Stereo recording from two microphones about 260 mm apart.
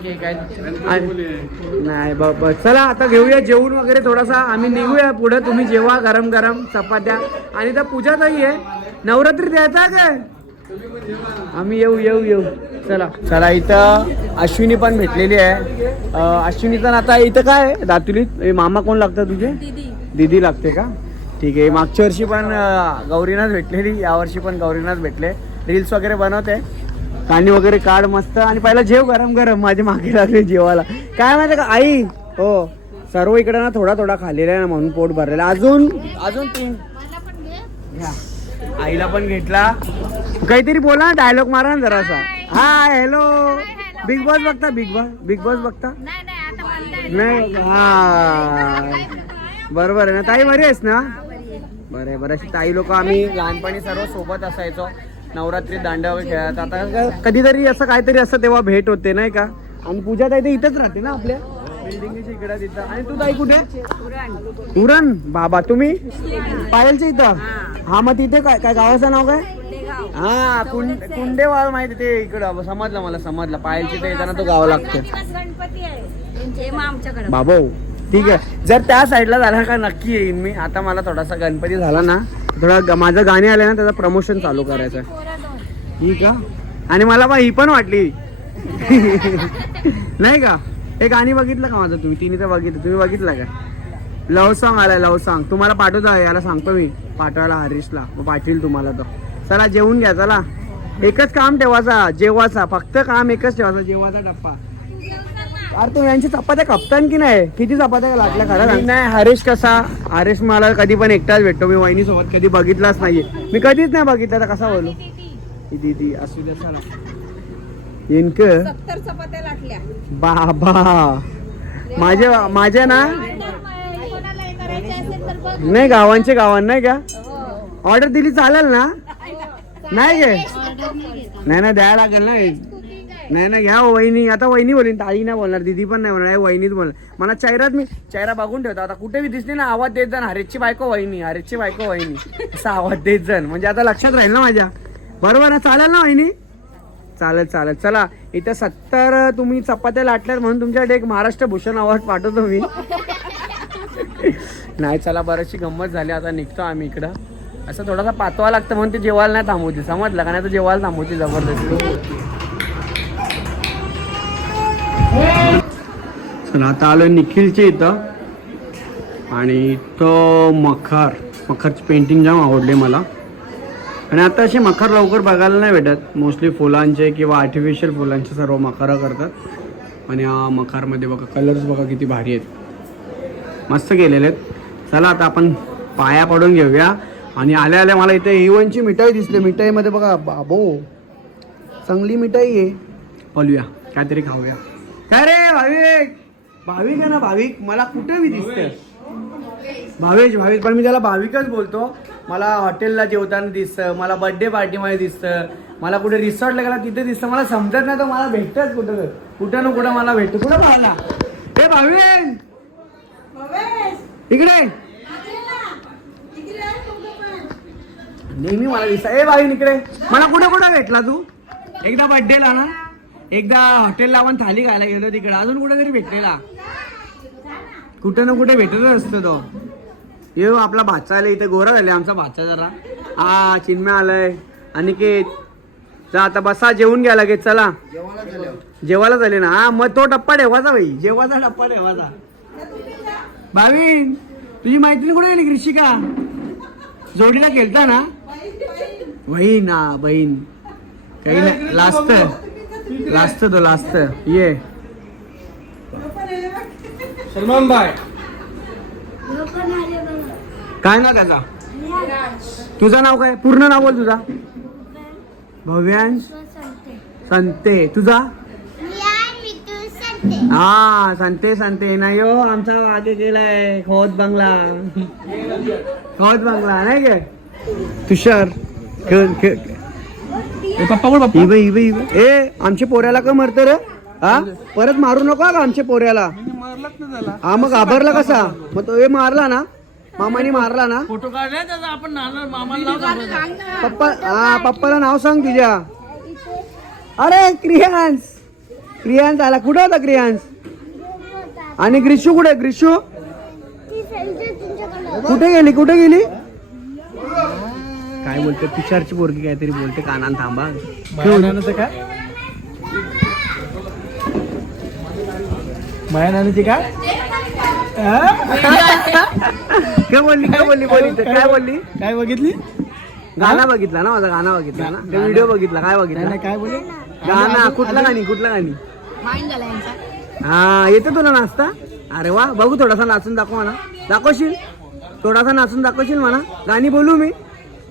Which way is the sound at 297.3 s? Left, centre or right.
Centre.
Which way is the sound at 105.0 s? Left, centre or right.
Left.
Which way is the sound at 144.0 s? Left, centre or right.
Left.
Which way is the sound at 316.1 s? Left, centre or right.
Centre.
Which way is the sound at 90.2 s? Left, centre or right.
Left.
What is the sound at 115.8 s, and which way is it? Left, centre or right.
Speech, centre.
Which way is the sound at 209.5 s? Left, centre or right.
Centre.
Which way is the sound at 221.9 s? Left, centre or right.
Right.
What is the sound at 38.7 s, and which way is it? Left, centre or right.
Speech, centre.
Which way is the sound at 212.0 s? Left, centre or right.
Right.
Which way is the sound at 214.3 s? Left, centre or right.
Right.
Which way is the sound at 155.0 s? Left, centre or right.
Centre.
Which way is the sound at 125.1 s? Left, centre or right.
Right.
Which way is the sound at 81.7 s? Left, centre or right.
Right.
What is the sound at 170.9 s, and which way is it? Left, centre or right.
Music, right.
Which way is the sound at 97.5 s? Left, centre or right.
Left.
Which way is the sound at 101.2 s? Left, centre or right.
Left.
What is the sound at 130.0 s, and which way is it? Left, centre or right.
A man's voice, left.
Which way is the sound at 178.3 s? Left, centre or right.
Right.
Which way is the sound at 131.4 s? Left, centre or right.
Left.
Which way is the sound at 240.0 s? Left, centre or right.
Right.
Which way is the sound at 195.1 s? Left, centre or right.
Right.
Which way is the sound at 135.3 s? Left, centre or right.
Centre.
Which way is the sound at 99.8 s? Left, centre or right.
Left.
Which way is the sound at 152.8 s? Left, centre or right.
Right.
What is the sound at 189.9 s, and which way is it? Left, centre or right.
A man's voice, right.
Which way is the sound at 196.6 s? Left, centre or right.
Right.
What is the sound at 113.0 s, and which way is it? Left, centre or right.
Speech, centre.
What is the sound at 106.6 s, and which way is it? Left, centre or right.
Speech, centre.